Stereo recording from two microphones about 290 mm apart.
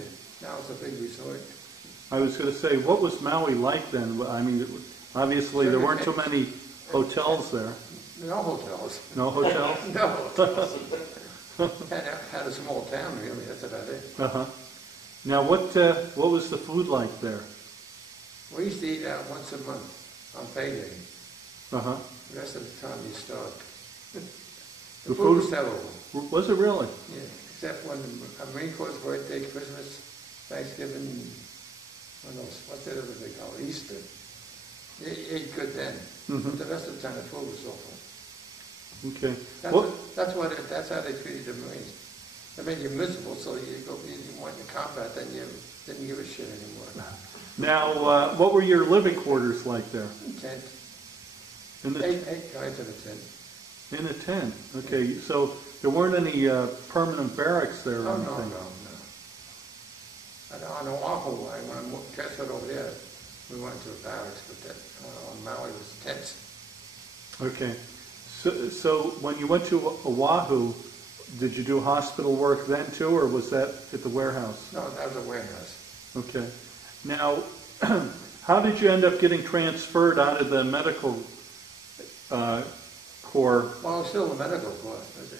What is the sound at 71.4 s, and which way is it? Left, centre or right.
Speech, centre.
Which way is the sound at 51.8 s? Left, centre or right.
Centre.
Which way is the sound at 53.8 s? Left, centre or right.
Centre.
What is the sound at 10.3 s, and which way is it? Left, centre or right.
Speech, centre.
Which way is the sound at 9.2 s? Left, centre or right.
Centre.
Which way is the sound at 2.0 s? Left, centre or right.
Centre.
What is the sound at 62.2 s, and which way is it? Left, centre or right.
Speech, centre.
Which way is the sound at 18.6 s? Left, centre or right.
Centre.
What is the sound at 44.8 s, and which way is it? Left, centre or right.
Speech, centre.